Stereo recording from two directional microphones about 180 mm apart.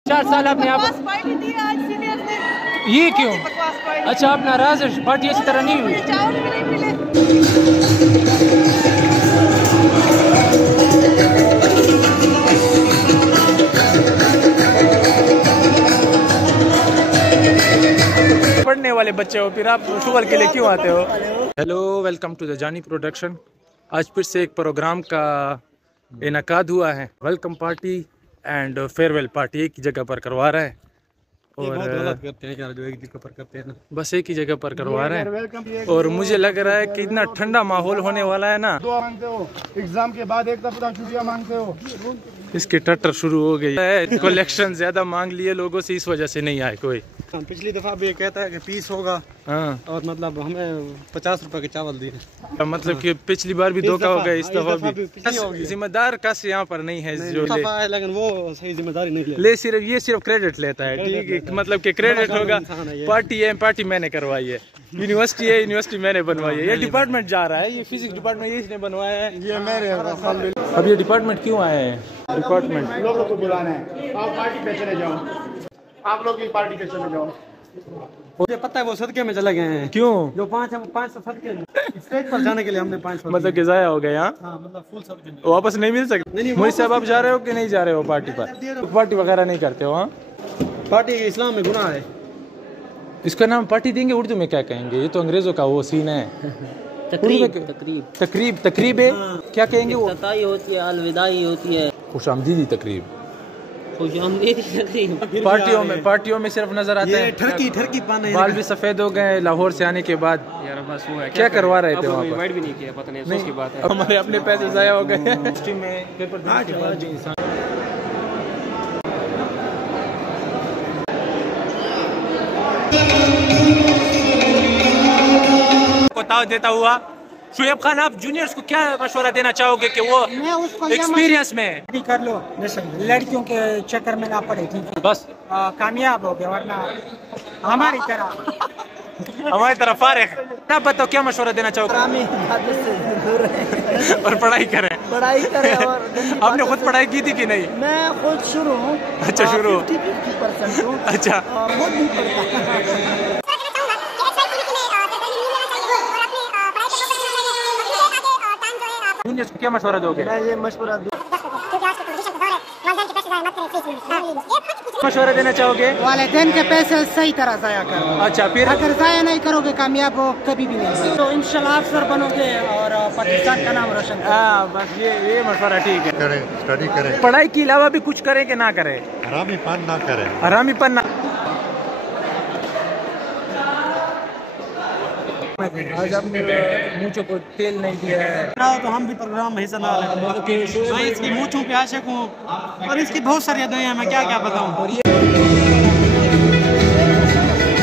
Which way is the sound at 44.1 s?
5° right (ahead or behind).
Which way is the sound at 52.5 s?
Centre (ahead or behind).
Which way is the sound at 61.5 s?
Centre (ahead or behind).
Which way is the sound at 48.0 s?
20° right (ahead or behind).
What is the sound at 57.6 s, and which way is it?
Speech, 25° right (ahead or behind).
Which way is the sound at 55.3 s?
25° right (ahead or behind).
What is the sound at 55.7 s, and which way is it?
A man's voice, centre (ahead or behind).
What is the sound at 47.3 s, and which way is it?
Speech, 45° right (ahead or behind).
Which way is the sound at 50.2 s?
30° right (ahead or behind).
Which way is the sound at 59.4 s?
15° right (ahead or behind).